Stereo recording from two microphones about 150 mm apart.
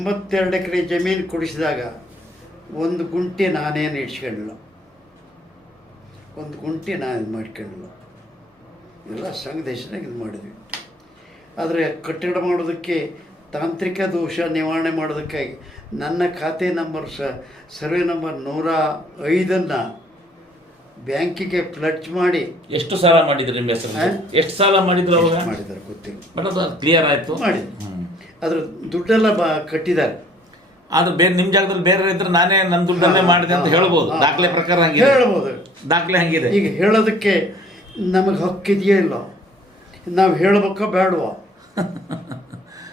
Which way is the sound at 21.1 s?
Centre (ahead or behind).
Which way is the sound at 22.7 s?
40° right (ahead or behind).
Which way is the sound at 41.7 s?
25° right (ahead or behind).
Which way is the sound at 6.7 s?
Centre (ahead or behind).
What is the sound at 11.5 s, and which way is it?
A man's voice, centre (ahead or behind).